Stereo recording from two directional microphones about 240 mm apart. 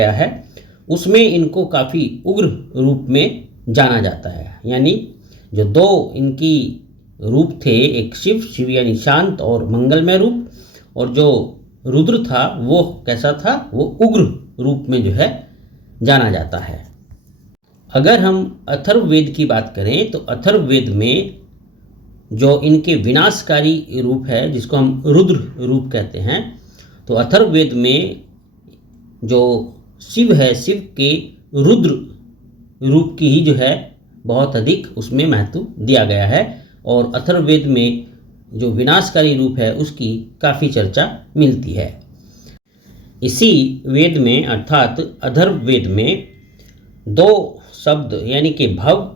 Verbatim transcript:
गया है उसमें इनको काफ़ी उग्र रूप में जाना जाता है। यानी जो दो इनकी रूप थे, एक शिव शिव यानी शांत और मंगलमय रूप, और जो रुद्र था वो कैसा था, वो उग्र रूप में जो है जाना जाता है। अगर हम अथर्ववेद की बात करें तो अथर्ववेद में जो इनके विनाशकारी रूप है जिसको हम रुद्र रूप कहते हैं, तो अथर्ववेद में जो शिव है, शिव के रुद्र रूप की ही जो है बहुत अधिक उसमें महत्व दिया गया है, और अथर्ववेद में जो विनाशकारी रूप है उसकी काफ़ी चर्चा मिलती है। इसी वेद में अर्थात अथर्ववेद में दो शब्द यानी कि भव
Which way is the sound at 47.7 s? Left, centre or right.
Right.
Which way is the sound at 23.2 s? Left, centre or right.
Centre.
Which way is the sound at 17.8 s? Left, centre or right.
Right.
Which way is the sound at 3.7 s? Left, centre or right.
Right.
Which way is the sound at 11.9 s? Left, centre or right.
Right.